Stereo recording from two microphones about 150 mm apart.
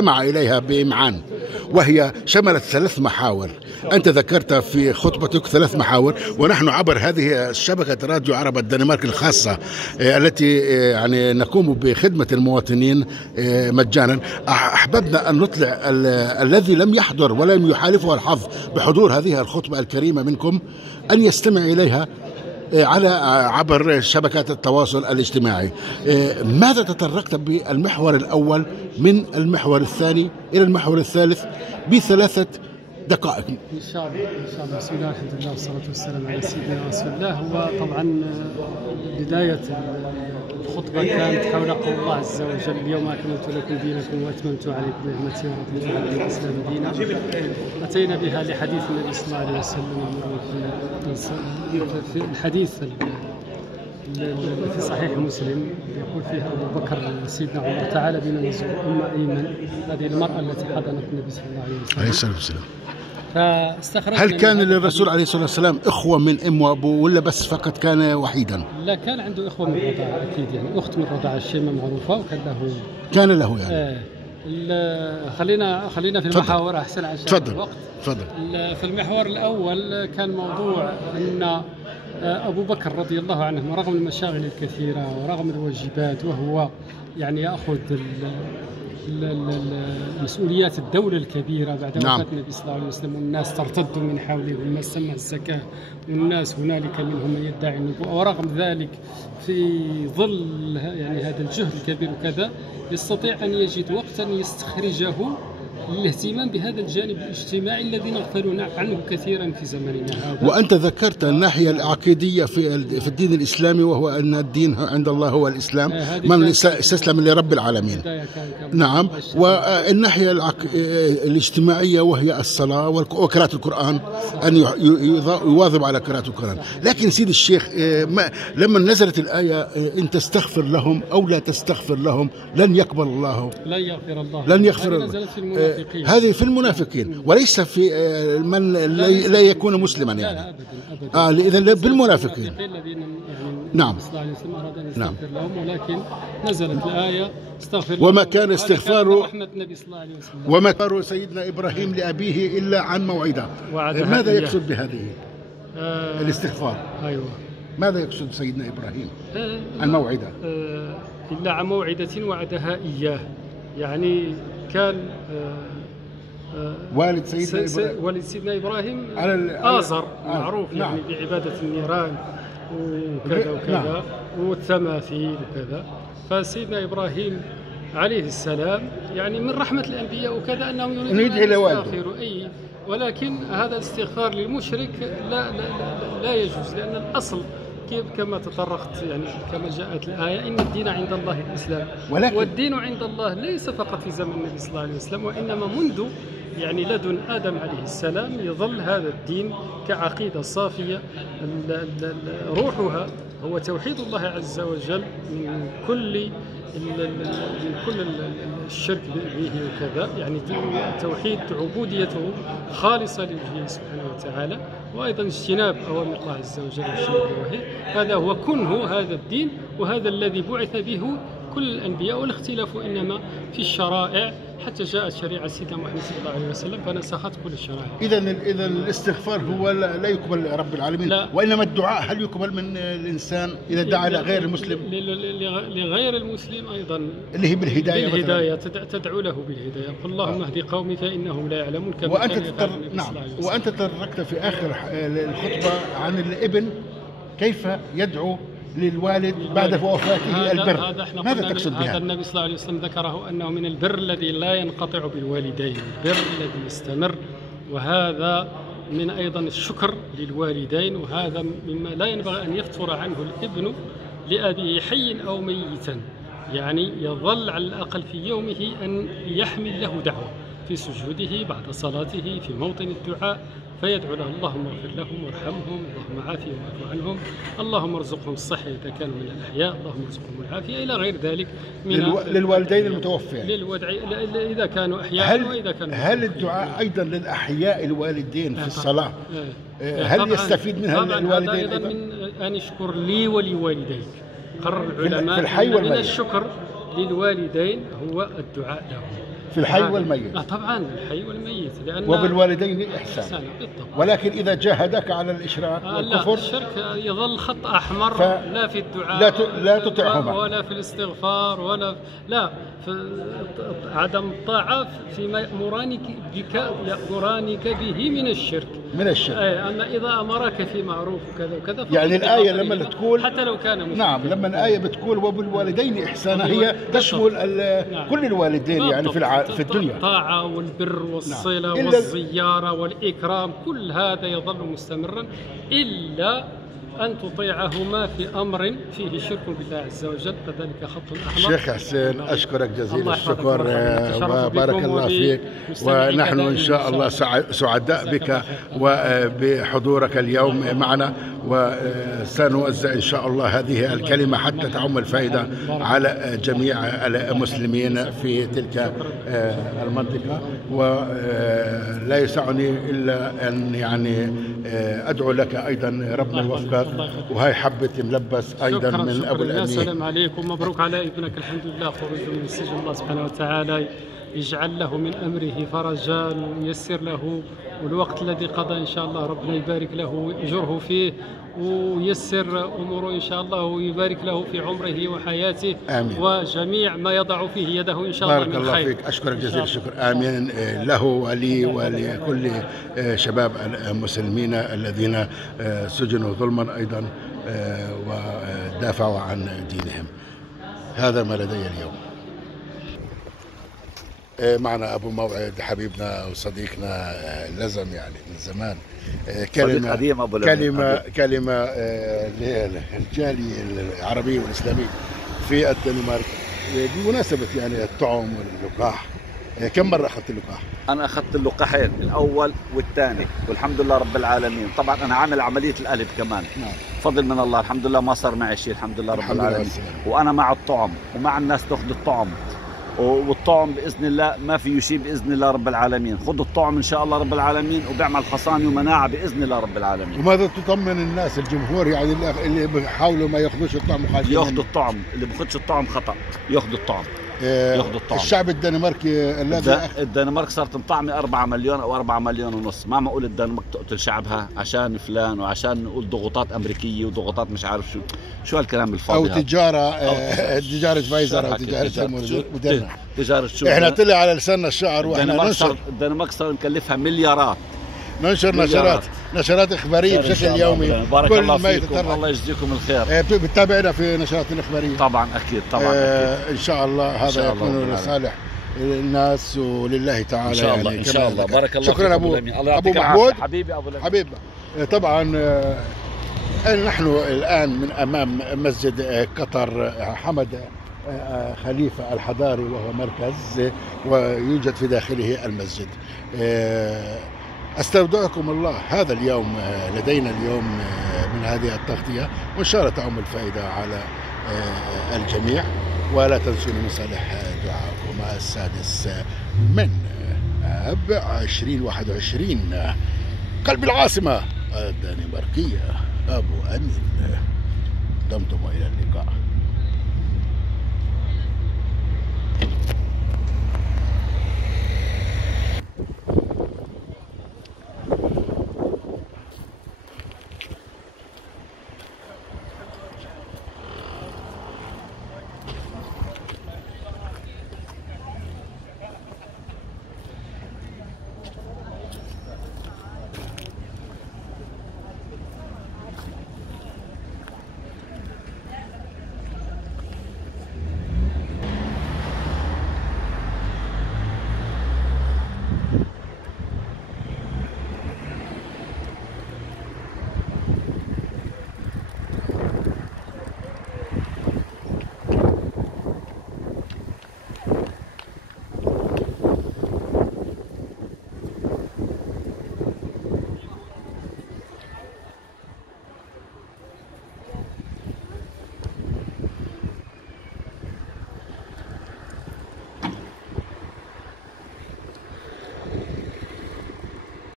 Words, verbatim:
مع إليها بإمعان، وهي شملت ثلاث محاور. أنت ذكرت في خطبتك ثلاث محاور، ونحن عبر هذه شبكة راديو عرب الدنمارك الخاصة التي يعني نقوم بخدمة المواطنين مجانا، أحببنا أن نطلع الذي لم يحضر ولم يحالفه الحظ بحضور هذه الخطبة الكريمة منكم أن يستمع إليها على عبر شبكات التواصل الاجتماعي. ماذا تطرقت بالمحور الأول من المحور الثاني إلى المحور الثالث بثلاثة دقائق؟ إن شاء الله إن شاء الله. بسم الله الحمد لله والصلاة والسلام على سيدنا رسول الله. هو طبعا بداية الخطبة كانت حول قول الله عز وجل: اليوم أكملت لكم دينكم وأتممت عليكم نعمتي ورضيت لكم الإسلام دينا. أتينا بها لحديث النبي صلى الله عليه وسلم في الحديث في صحيح مسلم يقول فيها أبو بكر سيدنا عمر: تعالى بنا نزور أم أيمن، هذه المرأة التي حضنت النبي صلى الله عليه وسلم. هل كان للرسول عليه الصلاة والسلام إخوة من أم وأبوه ولا بس فقط كان وحيدا؟ لا، كان عنده إخوة من الرضاعة أكيد، يعني أخت من الرضاعة الشيمة معروفة، وكان له كان له يعني آه خلينا خلينا في المحاور أحسن عشان تفضل. الوقت تفضل. في المحور الأول كان موضوع أن أبو بكر رضي الله عنه رغم المشاغل الكثيرة ورغم الواجبات، وهو يعني يأخذ مسؤوليات الدولة الكبيرة بعد وفاة نعم. النبي صلى الله عليه وسلم، والناس ترتد من حوله، والناس سمع الزكاة، والناس هنالك منهم من يدعي النبوة، ورغم ذلك في ظل يعني هذا الجهد الكبير وكذا يستطيع أن يجد وقتا يستخرجه للاهتمام بهذا الجانب الاجتماعي الذي نغفل عنه كثيرا في زماننا هذا. وأنت ذكرت الناحية العقيدية في في الدين الإسلامي، وهو أن الدين عند الله هو الإسلام، من استسلم لرب العالمين. نعم. والناحية الاجتماعية وهي الصلاة وقراءة القرآن، أن يواظب على قراءة القرآن. لكن سيد الشيخ، لما نزلت الآية إن تستغفر لهم أو لا تستغفر لهم لن يقبل الله، لن يغفر الله، لن يغفر الله، هذه في المنافقين وليس في من لا يكون مسلما يعني. لا أبدا أبدا. آه إذا بالمنافقين الذين يعني نعم صلى الله عليه وسلم أراد أن يستغفر نعم. لهم، ولكن نزلت الآية استغفر لهم. وما كان استغفار رحمة النبي صلى الله عليه وسلم وما كان سيدنا إبراهيم لأبيه إلا عن موعدة. ماذا يقصد بهذه آه الاستغفار؟ أيوة، ماذا يقصد سيدنا إبراهيم آه عن موعدة؟ آه إلا عن موعدة وعدها إياه، يعني كان آه آه والد سيدنا إبراهيم والد سيدنا إبراهيم آزر معروف نعم. يعني بعبادة النيران وكذا وكذا نعم. والتماثيل وكذا. فسيدنا إبراهيم عليه السلام يعني من رحمة الأنبياء وكذا أنهم يريدون أن يستغفروا، أي ولكن هذا الاستغفار للمشرك لا لا لا, لا يجوز، لأن الأصل كما تطرقت يعني كما جاءت الآية: إن الدين عند الله الإسلام. والدين عند الله ليس فقط في زمن النبي صلى الله عليه وسلم، وإنما منذ يعني لدن آدم عليه السلام يظل هذا الدين كعقيدة صافية روحها هو توحيد الله عز وجل من كل من كل الشرك به وكذا، يعني توحيد عبوديته خالصة لوجهه سبحانه وتعالى، وأيضا اجتناب أوامر الله عز وجل واجتناب نواهيه. هذا هو كنه هذا الدين، وهذا الذي بعث به كل الأنبياء، والاختلاف إنما في الشرائع، حتى جاءت شريعة سيدنا محمد صلى الله عليه وسلم فنسخت كل الشرائع. إذا إذا الاستغفار هو لا يقبل رب العالمين، لا. وإنما الدعاء هل يقبل من الإنسان إذا دعا لغير المسلم؟ لغير المسلم أيضا اللي هي بالهداية، بالهداية تدعو له بالهداية. قل اللهم اهد قومي فإنهم لا يعلمون. كما وأنت تطر... نعم. وأنت تطرقت في آخر الخطبة عن الابن كيف يدعو للوالد بعد وفاته البر. ماذا تقصد بها؟ هذا النبي صلى الله عليه وسلم ذكره أنه من البر الذي لا ينقطع بالوالدين، البر الذي يستمر، وهذا من أيضا الشكر للوالدين، وهذا مما لا ينبغي أن يفتر عنه الابن لأبيه حي أو ميتا، يعني يظل على الأقل في يومه أن يحمل له دعوة في سجوده بعد صلاته في موطن الدعاء، فيدعو له: اللهم اغفر لهم وارحمهم، اللهم عافهم واعف عنهم، اللهم ارزقهم الصحة إذا كانوا من الأحياء، اللهم ارزقهم العافية، إلى غير ذلك من للو... للوالدين المتوفين للودع... إذا كانوا أحياء هل... وإذا كانوا هل الدعاء أيضا للأحياء الوالدين في الصلاة هل يستفيد منها الوالدين أيضا؟ من أن يشكر لي ولوالديك. قرر العلماء في الحي من الشكر للوالدين هو الدعاء له. في الحي والميت. طبعا الحي والميت، لأن وبالوالدين إحسان، ولكن إذا جاهدك على الإشراك والكفر لا، الشرك يظل خط أحمر، لا في الدعاء لا, ت... لا تطيعهما ولا في الاستغفار ولا لا في عدم الطاعة فيما يأمرانك بك يأمرانك به من الشرك من الشرك أي، أما إذا أمرك في معروف وكذا وكذا يعني الآية لما تقول حتى لو كان مشرك. نعم، لما الآية بتقول وبالوالدين إحسانا هي تشمل نعم. كل الوالدين يعني في الع... في الدنيا، الطاعة والبر والصلة نعم. والزيارة والإكرام كل هذا يظل مستمرا إلا أن تطيعهما في أمر فيه شرك بالله عز وجل، فذلك خط أحمر. شيخ حسين أشكرك جزيل الشكر وبارك الله فيك، ونحن إن شاء الله سعداء بك وبحضورك اليوم معنا، وسنوزع إن شاء الله هذه الكلمة حتى تعم الفائدة على جميع المسلمين في تلك المنطقة. ولا يسعني إلا أن يعني أدعو لك أيضا ربنا يوفقك، وهي حبة ملبس أيضا شكرا من شكرا أبو الأمين. السلام عليكم، مبروك على ابنك، الحمد لله خرج من السجن، الله سبحانه وتعالى يجعل له من أمره فرجا وييسر له، والوقت الذي قضى إن شاء الله ربنا يبارك له ويأجره فيه وييسر أموره إن شاء الله ويبارك له في عمره وحياته آمين. وجميع ما يضع فيه يده إن شاء الله من خير. بارك الله فيك، أشكرك جزيل الشكر. آمين له ولي ولكل شباب المسلمين الذين سجنوا ظلما أيضا ودافعوا عن دينهم. هذا ما لدي اليوم. معنا أبو موعد حبيبنا وصديقنا لزم يعني من زمان، كلمة كلمة كلمة للجالية العربية والإسلامية في الدنمارك بمناسبة يعني الطعم واللقاح. كم مرة أخذت اللقاح؟ أنا أخذت اللقاحين، الأول والثاني والحمد لله رب العالمين. طبعا أنا عامل عملية القلب كمان نعم. فضل من الله الحمد لله، ما صار معي شيء الحمد لله رب الحمد العالمين. وأنا مع الطعم ومع الناس تأخذ الطعم، والطعم باذن الله ما فيه شيء باذن الله رب العالمين. خذوا الطعم ان شاء الله رب العالمين وبيعمل حصانه ومناعه باذن الله رب العالمين. وماذا تطمن الناس الجمهور يعني اللي بيحاولوا ما ياخذوش الطعم وخايفين؟ ياخذوا الطعم، اللي بياخذش الطعم خطا، ياخذوا الطعم ياخذوا الطعم. الشعب الدنماركي الذي الدنمارك صارت مطعمه أربعة مليون او أربعة مليون ونص، ما معقول الدنمارك تقتل شعبها عشان فلان وعشان نقول ضغوطات امريكيه وضغوطات مش عارف شو شو هالكلام الفاضي او تجاره أو تجاره فايزر او تجاره موديرنا تجاره شو. احنا طلع على لساننا الشعر واحنا ننشر. الدنمارك صار مكلفها مليارات، ننشر نشرات نشرات اخباريه بشكل يومي. بارك الله فيكم، الله يجزيكم الخير. بتتابعنا في نشرات الاخباريه طبعا اكيد طبعا أكيد. ان شاء الله هذا يكون لصالح الناس ولله تعالى ان شاء الله يعني. ان شاء الله بارك الله شكرا ابو ابو محمود حبيبي ابو حبيبنا. طبعا نحن الان من امام مسجد قطر حمد خليفة الحضاري، وهو مركز ويوجد في داخله المسجد. استودعكم الله. هذا اليوم لدينا اليوم من هذه التغطية، وإن شاء الله تعم الفائدة على الجميع، ولا تنسوني من صالح دعائكم. السادس من آب عشرين واحد وعشرين، قلب العاصمة الدنماركية أبو أمين. دمتم إلى اللقاء.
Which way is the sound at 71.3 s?
35° right (ahead or behind).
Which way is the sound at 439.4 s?
30° right (ahead or behind).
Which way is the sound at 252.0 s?
35° right (ahead or behind).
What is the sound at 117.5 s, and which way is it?
A man's voice, 40° right (ahead or behind).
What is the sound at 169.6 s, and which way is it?
A man's voice, 15° right (ahead or behind).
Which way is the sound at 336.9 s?
15° right (ahead or behind).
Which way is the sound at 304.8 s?
10° left (ahead or behind).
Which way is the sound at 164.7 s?
15° right (ahead or behind).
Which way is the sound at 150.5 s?
5° right (ahead or behind).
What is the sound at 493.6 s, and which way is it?
Speech, 10° left (ahead or behind).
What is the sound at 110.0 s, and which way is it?
Speech, 50° right (ahead or behind).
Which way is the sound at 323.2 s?
35° right (ahead or behind).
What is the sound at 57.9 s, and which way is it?
A man's voice, 25° right (ahead or behind).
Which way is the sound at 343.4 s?
25° left (ahead or behind).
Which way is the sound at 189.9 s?
15° right (ahead or behind).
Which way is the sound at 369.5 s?
30° right (ahead or behind).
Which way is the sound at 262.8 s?
15° right (ahead or behind).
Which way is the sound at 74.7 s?
35° right (ahead or behind).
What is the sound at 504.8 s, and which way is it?
Speech, 30° left (ahead or behind).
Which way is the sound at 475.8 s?
10° left (ahead or behind).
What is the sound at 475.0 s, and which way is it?
Speech, 25° right (ahead or behind).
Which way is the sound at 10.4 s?
30° right (ahead or behind).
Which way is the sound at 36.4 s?
55° right (ahead or behind).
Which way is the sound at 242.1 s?
5° right (ahead or behind).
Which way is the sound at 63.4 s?
45° right (ahead or behind).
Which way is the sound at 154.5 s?
10° left (ahead or behind).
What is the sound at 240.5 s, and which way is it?
A man's voice, 35° right (ahead or behind).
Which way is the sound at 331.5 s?
30° right (ahead or behind).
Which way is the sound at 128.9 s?
35° right (ahead or behind).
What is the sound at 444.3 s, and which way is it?
Speech, 30° right (ahead or behind).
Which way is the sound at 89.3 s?
40° right (ahead or behind).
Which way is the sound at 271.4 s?
15° right (ahead or behind).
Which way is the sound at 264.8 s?
20° right (ahead or behind).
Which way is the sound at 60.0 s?
35° right (ahead or behind).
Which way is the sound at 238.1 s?
30° right (ahead or behind).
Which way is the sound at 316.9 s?
30° right (ahead or behind).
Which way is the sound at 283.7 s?
25° right (ahead or behind).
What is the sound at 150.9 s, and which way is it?
A man's voice, 10° left (ahead or behind).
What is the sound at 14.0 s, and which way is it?
Speech, 10° right (ahead or behind).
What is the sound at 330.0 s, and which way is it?
Speech, 45° right (ahead or behind).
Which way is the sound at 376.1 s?
25° right (ahead or behind).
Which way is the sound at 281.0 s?
30° right (ahead or behind).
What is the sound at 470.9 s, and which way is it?
A man's voice, 55° right (ahead or behind).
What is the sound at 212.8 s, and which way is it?
A man's voice, 20° right (ahead or behind).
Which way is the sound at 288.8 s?
5° right (ahead or behind).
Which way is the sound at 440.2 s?
Centre (ahead or behind).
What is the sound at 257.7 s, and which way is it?
A man's voice, 20° right (ahead or behind).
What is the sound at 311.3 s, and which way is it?
Speech, 30° right (ahead or behind).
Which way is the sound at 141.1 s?
40° right (ahead or behind).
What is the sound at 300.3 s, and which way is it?
A man's voice, 25° right (ahead or behind).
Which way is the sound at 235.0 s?
45° right (ahead or behind).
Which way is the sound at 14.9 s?
30° right (ahead or behind).